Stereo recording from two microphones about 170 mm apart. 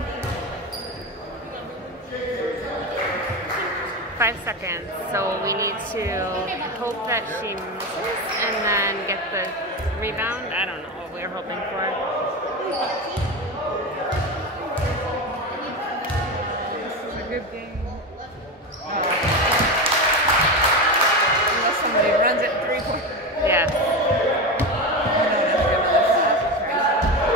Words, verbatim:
Five seconds, so we need to hope that she misses and then get the rebound. I don't know what we were hoping for. It's a good game. Unless somebody runs it three points. Yeah.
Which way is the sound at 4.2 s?
15° right (ahead or behind).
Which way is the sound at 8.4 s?
15° right (ahead or behind).